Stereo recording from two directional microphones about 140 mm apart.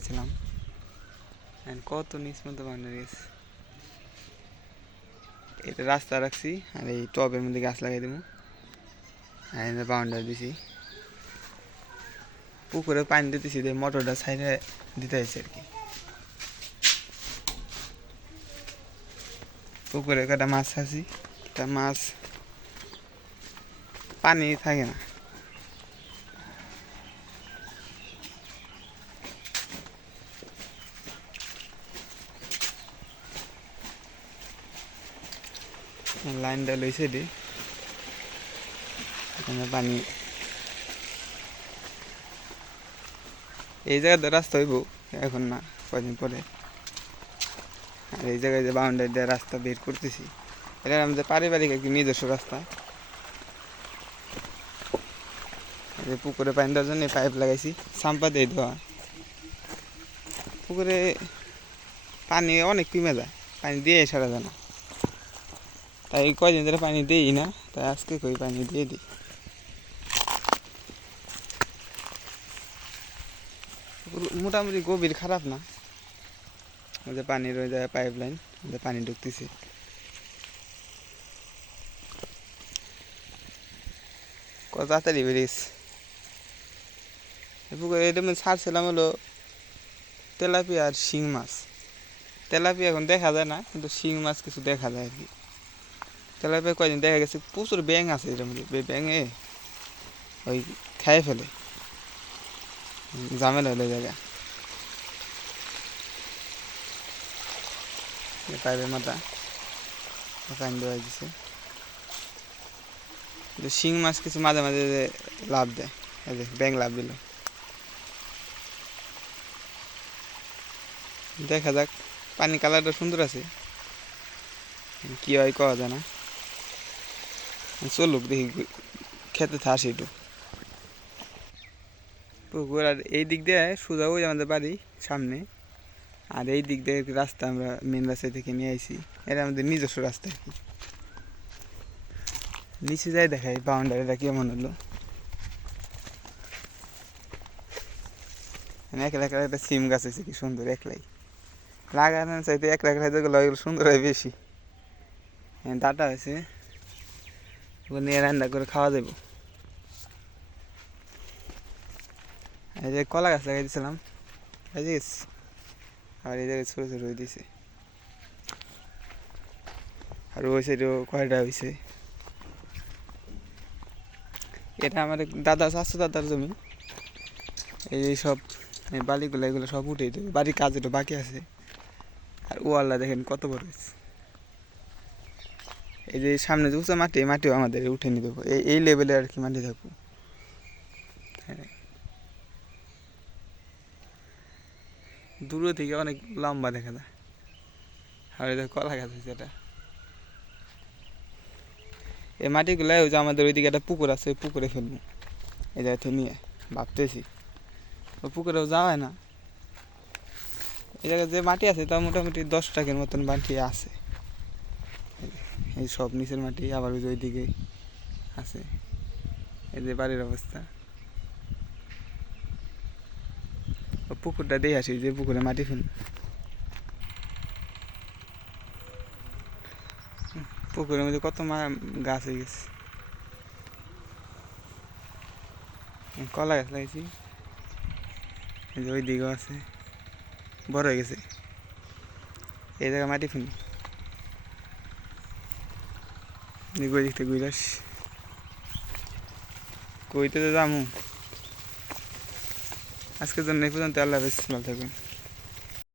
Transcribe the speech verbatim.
ছিলাম কত নিচ মধ্যে বানানো গেছে। এটা রাস্তা রাখছি আর এই টবের মধ্যে গাছ লাগাই দেবো আর বাউন্ডারি দিছি। পুকুরে পানি দিতেছি দিয়ে মোটরটা সাইডে দিতে হয়েছে আর কি। পুকুরে কটা মাছ ছাড়ছি, তা মাছ পানি থাকে না। লাইনটা লইছে দি পানি এই জায়গাতে রাস্তা হইব এখন না, কদিন পরে। আর এই জায়গায় যে বাউন্ডারি দিয়ে রাস্তা বের করতেছি, এটা আমাদের পারিবারিক একটি নিজস্ব রাস্তা। পুকুরে পানি দেওয়ার জন্য পাইপ লাগাইছি, সাম্পা দিয়ে দেওয়া। পুকুরে পানি অনেক কমে যায়, পানি দিয়ে সারা যায় না, তাই কয়দিন ধরে পানি দিই না, তাই আজকে কই পানি দিয়ে দিই। মোটামুটি গভীর খারাপ না, ওদের পানি রয়ে যায় পাইপ লাইন, ওদের পানি ঢুকতেছে। কত তাড়াতাড়ি বেরিয়েছে পুকুরে। এটা মানে ছাড়ছিলাম হলো তেলাপিয়া আর শিং মাছ। তেলাপিয়া এখন দেখা যায় না, কিন্তু শিং মাছ কিছু দেখা যায় আর কি। তেলাপিয়া কয়দিন দেখা গেছে প্রচুর ব্যাঙ আছে এটার মধ্যে, ব্যাঙে ওই খাইয়ে ফেলে, ঝামেলা হলে জায়গা। পাইপের মাথা পানি দেওয়া দিছে। শিং মাছ কিছু মাঝে মাঝে লাভ দেয়, ব্যাঙ লাভ দিল। দেখা যাক, পানি কালারটা সুন্দর আছে, কি হয় কওয়া যায় না। চলুক দেখি, খেতে থাসি একটু। পুকুর আর এই দিক দিয়ে সোজা ওই আমাদের বাড়ি সামনে, আর এই দিক দিয়ে রাস্তা আমরা মেন রাস্তা থেকে নিয়ে আইছি। এটা আমাদের নিজস্ব রাস্তা আর কি। নিচে যাই দেখাই বাউন্ডারিটা কেমন হলো। একলা একলা একটা সিম গাছ আছে, কি সুন্দর, একলাই লাগানোর চাইতে একলা একলা যেগুলো ওইগুলো সুন্দর হয় বেশি। ডাটা হয়েছে, ওগুলো নিয়ে রান্না করে খাওয়া যাব। এই যে কলা গাছ লাগাই দিয়েছিলাম, এই যে আর এই জায়গায় ছোটো ছোটো হয়ে দিয়েছে। আর ওই সাইডেও কয়টা হয়েছে। এটা আমার দাদা চাচু দাদার জমি। এই সব বালিগুলো এগুলো সব উঠে দেবে, বাড়ির কাজ একটু বাকি আছে। আর ওয়াল্লা দেখেন কত বড় হয়েছে। এই যে সামনে যে উঁচা মাটি, মাটিও আমাদের উঠে নিয়ে দেবো, এই এই লেভেলে আর কি মাটি থাকবো। হ্যাঁ, দূরে থেকে অনেক লম্বা দেখা যায়। আর এটা কলা গাছ হয়েছে। এটা এই মাটিগুলো ওই যে আমাদের ওইদিকে একটা পুকুর আছে, ওই পুকুরে ফেলবো এই জায়গাতে নিয়ে ভাবতেছি। ওই পুকুরেও যাওয়া হয় না। এই জায়গায় যে মাটি আছে তা মোটামুটি দশ টাকার মতন মাটি আছে। এই সব নিচের মাটি, আবার ওই যে ওইদিকে আছে। এই যে বাড়ির অবস্থা, পুকুরটা দিয়ে আসি, যে পুকুরে মাটি ফেল। পুকুরের মধ্যে কত মা গাছ হয়ে গেছে। কলা গাছ লাগিয়েছি, এই যে ওই দিকেও আছে, বড় হয়ে গেছে। এই জায়গায় মাটি ফেল, ওই দিক থেকে ঘুরে আস। কইতে তো যাবো। আজকের জন্য এই পর্যন্ত। আল্লাহ হাফেজ, ভালো থাকবেন।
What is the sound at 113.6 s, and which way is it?
Speech, 20° left (ahead or behind).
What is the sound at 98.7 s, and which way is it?
Speech, 30° left (ahead or behind).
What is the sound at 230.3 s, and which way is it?
Speech, 20° left (ahead or behind).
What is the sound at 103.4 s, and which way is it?
Speech, 30° left (ahead or behind).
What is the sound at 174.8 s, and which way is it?
Speech, 15° left (ahead or behind).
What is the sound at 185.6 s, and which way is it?
Walk, centre (ahead or behind).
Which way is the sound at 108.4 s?
5° left (ahead or behind).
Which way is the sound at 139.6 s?
30° left (ahead or behind).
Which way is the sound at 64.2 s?
5° left (ahead or behind).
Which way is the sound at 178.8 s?
20° left (ahead or behind).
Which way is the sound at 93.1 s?
30° left (ahead or behind).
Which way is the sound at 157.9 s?
5° right (ahead or behind).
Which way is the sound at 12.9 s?
25° left (ahead or behind).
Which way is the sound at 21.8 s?
35° left (ahead or behind).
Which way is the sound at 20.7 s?
35° left (ahead or behind).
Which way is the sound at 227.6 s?
90° left.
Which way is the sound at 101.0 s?
40° left (ahead or behind).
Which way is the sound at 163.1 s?
20° left (ahead or behind).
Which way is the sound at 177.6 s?
25° left (ahead or behind).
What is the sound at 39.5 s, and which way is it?
Speech, 15° left (ahead or behind).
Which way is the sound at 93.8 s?
35° left (ahead or behind).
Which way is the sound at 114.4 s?
10° left (ahead or behind).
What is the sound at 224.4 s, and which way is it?
Speech, 25° left (ahead or behind).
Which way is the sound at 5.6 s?
20° left (ahead or behind).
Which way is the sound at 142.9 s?
20° left (ahead or behind).